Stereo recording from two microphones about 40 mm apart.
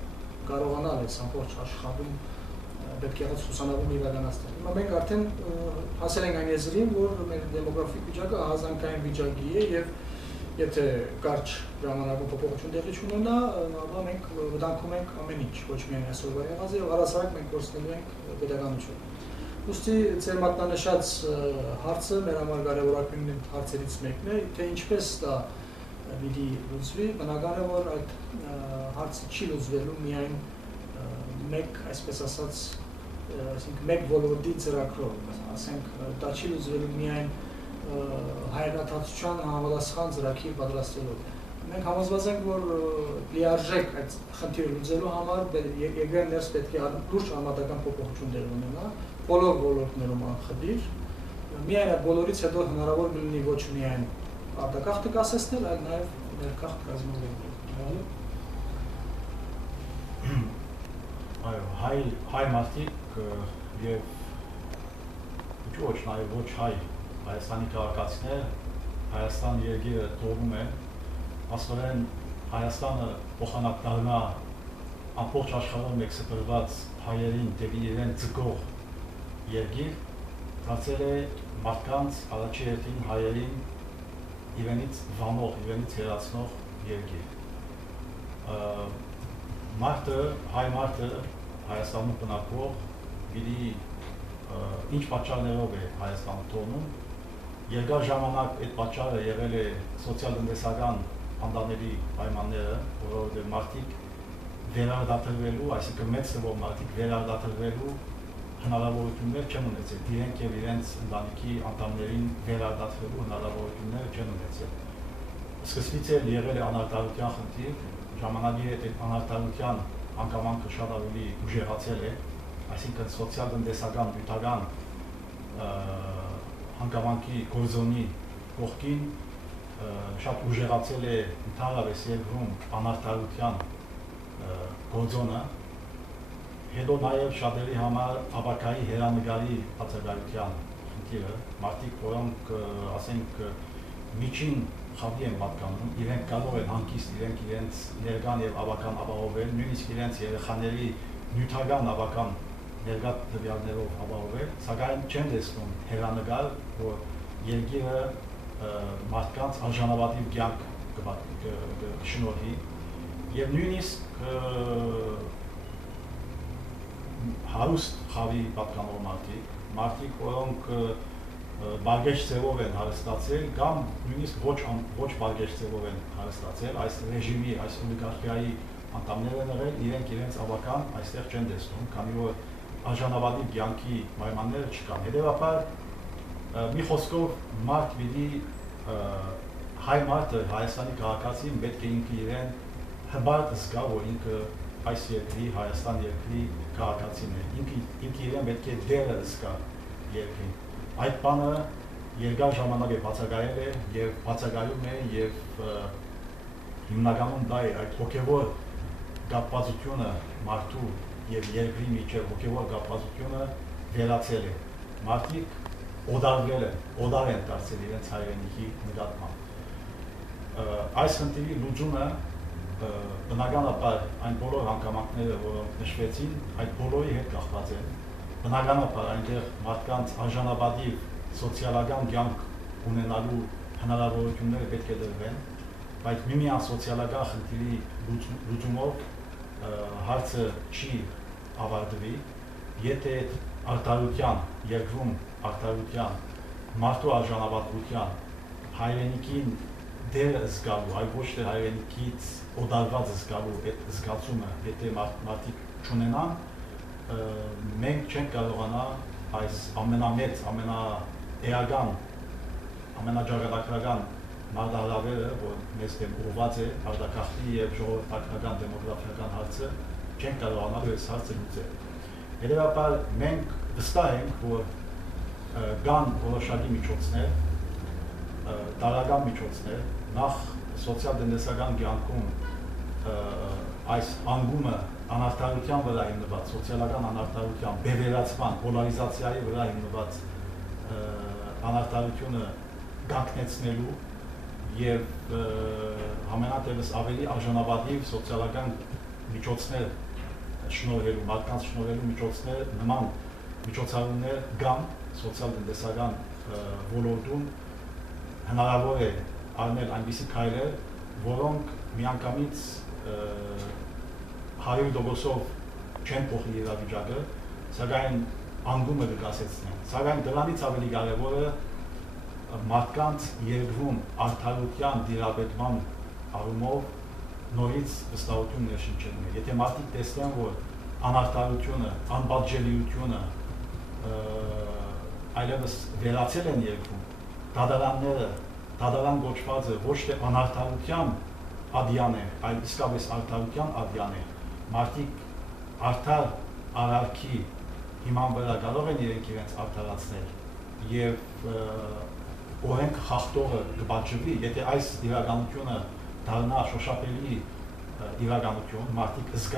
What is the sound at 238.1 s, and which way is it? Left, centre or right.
Speech, centre.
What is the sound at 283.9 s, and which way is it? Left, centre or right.
A man's voice, centre.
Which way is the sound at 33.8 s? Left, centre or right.
Centre.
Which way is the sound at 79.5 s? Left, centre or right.
Centre.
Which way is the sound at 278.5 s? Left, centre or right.
Centre.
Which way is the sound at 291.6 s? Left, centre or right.
Centre.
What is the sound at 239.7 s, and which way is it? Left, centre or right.
A man's voice, centre.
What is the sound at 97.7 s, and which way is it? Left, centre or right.
A man's voice, centre.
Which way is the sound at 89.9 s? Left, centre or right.
Centre.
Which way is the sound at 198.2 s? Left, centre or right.
Centre.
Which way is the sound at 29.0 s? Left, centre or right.
Centre.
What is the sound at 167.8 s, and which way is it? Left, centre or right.
A man's voice, centre.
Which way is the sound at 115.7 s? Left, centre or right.
Centre.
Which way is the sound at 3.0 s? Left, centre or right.
Centre.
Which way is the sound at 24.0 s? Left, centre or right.
Centre.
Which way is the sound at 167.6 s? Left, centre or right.
Centre.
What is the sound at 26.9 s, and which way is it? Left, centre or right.
A man's voice, centre.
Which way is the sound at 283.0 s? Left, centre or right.
Centre.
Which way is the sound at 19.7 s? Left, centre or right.
Centre.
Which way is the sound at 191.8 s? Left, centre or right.
Centre.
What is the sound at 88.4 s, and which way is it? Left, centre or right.
Speech, centre.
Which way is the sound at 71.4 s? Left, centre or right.
Centre.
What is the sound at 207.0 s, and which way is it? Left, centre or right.
A man's voice, centre.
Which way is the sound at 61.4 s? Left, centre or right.
Centre.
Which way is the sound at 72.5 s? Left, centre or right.
Centre.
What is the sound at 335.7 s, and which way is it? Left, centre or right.
A man's voice, centre.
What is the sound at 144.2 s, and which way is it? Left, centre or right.
A man's voice, centre.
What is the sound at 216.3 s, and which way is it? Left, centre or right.
A man's voice, centre.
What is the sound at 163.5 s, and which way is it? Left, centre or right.
A man's voice, centre.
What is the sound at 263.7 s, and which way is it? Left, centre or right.
A man's voice, centre.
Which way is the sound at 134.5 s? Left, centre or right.
Centre.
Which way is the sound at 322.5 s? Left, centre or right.
Centre.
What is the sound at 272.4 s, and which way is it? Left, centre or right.
A man's voice, centre.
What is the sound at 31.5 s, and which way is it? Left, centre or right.
A man's voice, centre.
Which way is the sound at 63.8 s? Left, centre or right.
Centre.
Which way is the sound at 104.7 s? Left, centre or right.
Centre.